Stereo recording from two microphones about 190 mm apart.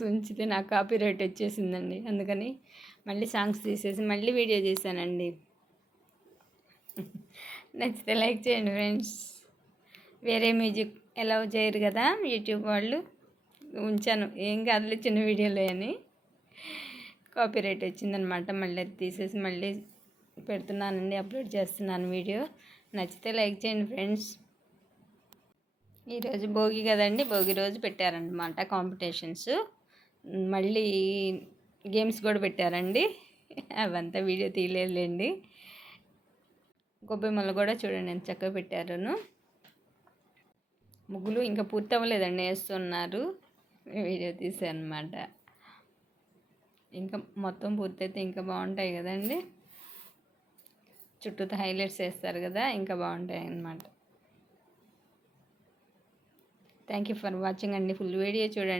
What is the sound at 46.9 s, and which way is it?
A woman's voice, 5° left (ahead or behind).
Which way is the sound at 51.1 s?
5° left (ahead or behind).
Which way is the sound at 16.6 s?
5° left (ahead or behind).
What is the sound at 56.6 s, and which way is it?
A woman's voice, centre (ahead or behind).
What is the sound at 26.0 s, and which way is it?
Speech, centre (ahead or behind).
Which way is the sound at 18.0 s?
5° left (ahead or behind).